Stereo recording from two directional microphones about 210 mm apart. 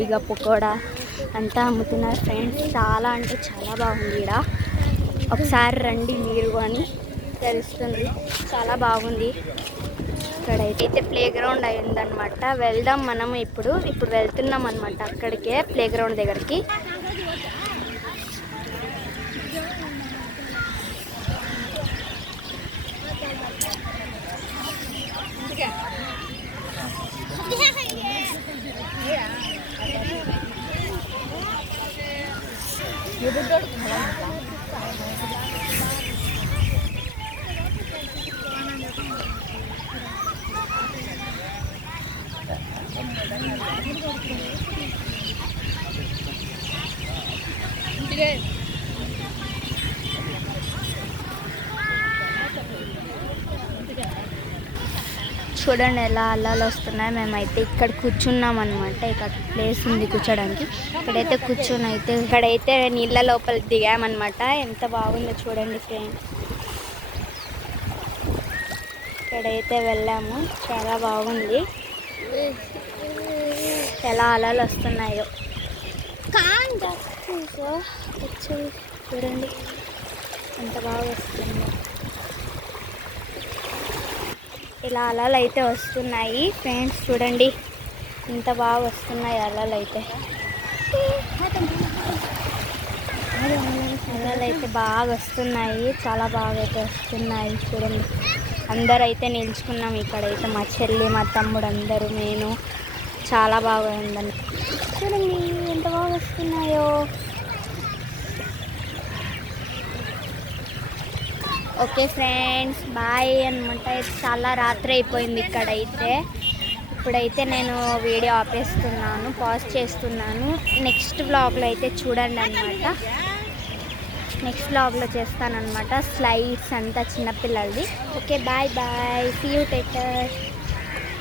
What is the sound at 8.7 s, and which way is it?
Speech, 5° left (ahead or behind).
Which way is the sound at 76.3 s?
40° left (ahead or behind).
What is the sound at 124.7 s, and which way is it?
A woman's voice, 5° left (ahead or behind).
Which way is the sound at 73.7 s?
5° left (ahead or behind).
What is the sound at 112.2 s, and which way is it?
Speech, 5° left (ahead or behind).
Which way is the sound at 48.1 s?
45° right (ahead or behind).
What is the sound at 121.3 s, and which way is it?
Speech, centre (ahead or behind).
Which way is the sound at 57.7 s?
10° left (ahead or behind).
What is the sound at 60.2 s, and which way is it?
A woman's voice, centre (ahead or behind).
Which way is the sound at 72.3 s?
45° left (ahead or behind).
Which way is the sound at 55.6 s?
Centre (ahead or behind).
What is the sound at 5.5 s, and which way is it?
Speech, 5° left (ahead or behind).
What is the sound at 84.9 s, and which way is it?
Speech, 10° left (ahead or behind).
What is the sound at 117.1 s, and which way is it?
Speech, centre (ahead or behind).